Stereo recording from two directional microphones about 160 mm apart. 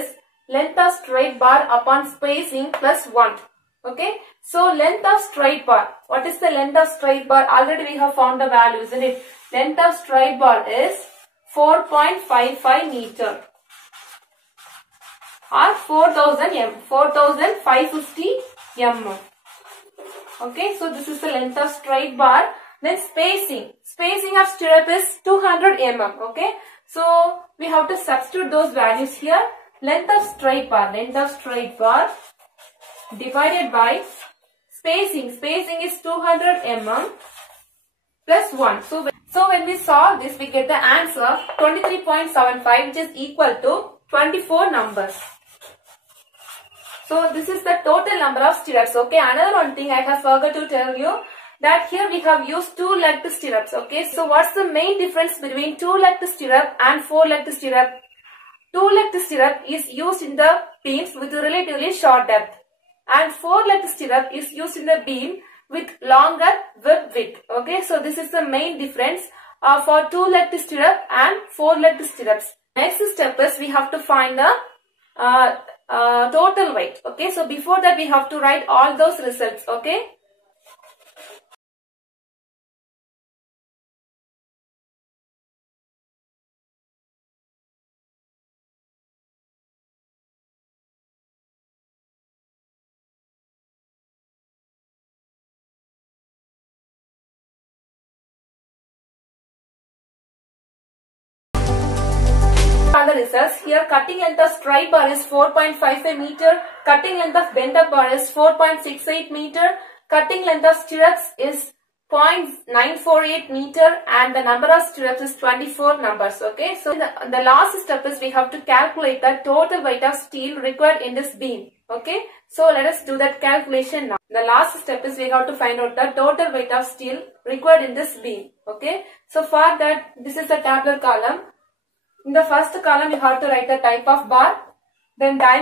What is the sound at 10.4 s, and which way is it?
A woman's voice, 10° left (ahead or behind).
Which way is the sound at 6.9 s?
10° left (ahead or behind).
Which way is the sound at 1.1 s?
15° left (ahead or behind).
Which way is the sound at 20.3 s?
Centre (ahead or behind).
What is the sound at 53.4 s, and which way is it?
A woman's voice, 20° left (ahead or behind).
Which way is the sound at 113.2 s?
20° left (ahead or behind).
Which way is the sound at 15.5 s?
Centre (ahead or behind).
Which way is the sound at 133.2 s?
20° left (ahead or behind).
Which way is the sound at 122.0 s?
20° left (ahead or behind).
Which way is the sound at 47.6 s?
10° left (ahead or behind).